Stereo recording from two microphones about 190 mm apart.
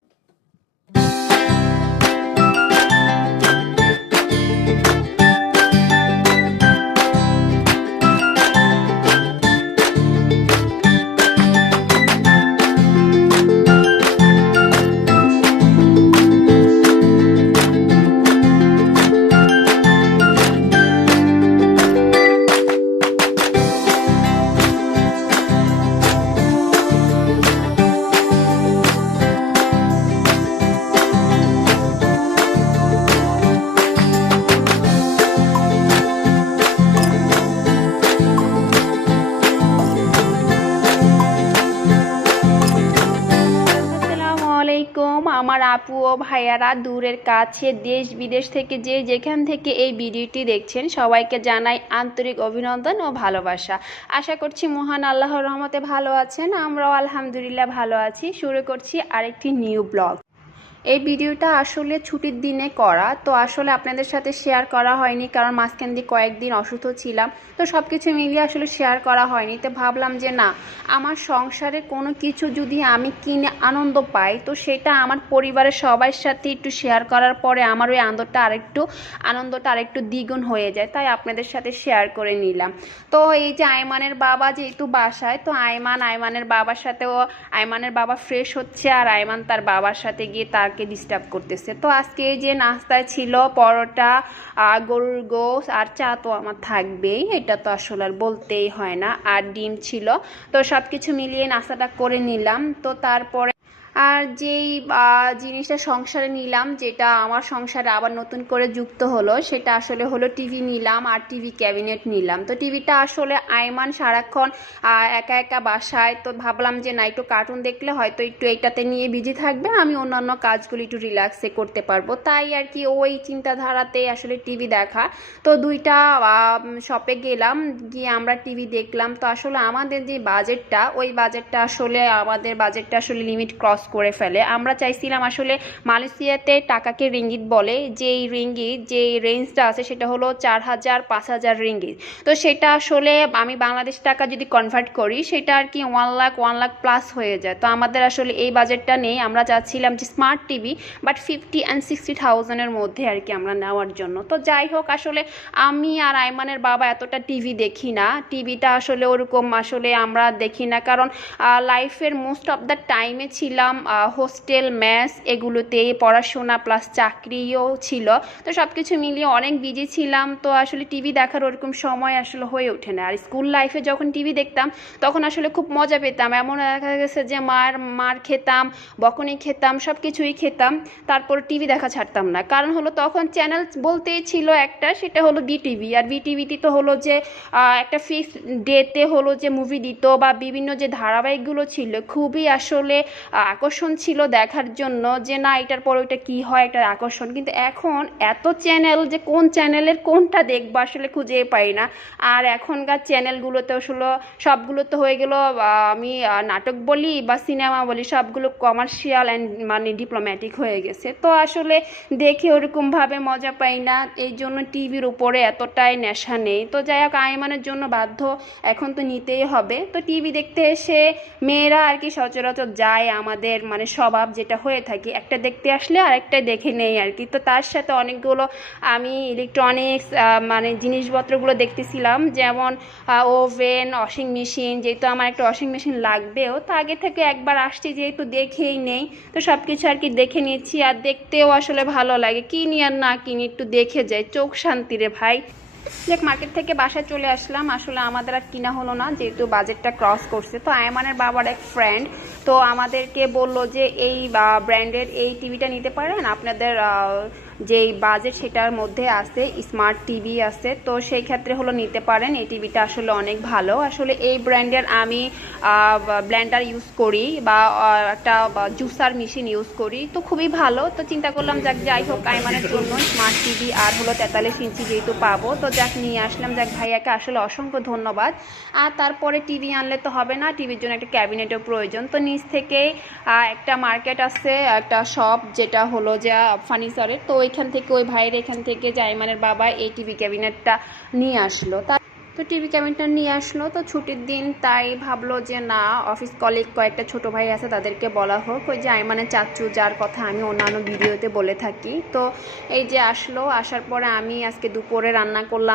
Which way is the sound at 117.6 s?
15° right (ahead or behind).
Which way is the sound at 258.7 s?
10° right (ahead or behind).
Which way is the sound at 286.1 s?
45° right (ahead or behind).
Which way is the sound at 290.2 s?
10° right (ahead or behind).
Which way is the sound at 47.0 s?
10° right (ahead or behind).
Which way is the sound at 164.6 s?
Centre (ahead or behind).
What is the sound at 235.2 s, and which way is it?
A woman's voice, centre (ahead or behind).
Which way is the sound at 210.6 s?
20° right (ahead or behind).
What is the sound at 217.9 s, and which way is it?
A woman's voice, 20° right (ahead or behind).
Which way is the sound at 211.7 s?
10° right (ahead or behind).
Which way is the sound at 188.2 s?
5° right (ahead or behind).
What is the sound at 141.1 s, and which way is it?
A woman's voice, centre (ahead or behind).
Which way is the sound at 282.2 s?
10° right (ahead or behind).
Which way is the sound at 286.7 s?
25° right (ahead or behind).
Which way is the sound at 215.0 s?
Centre (ahead or behind).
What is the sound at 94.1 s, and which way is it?
Speech, 10° right (ahead or behind).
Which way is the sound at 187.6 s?
5° right (ahead or behind).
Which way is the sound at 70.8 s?
15° right (ahead or behind).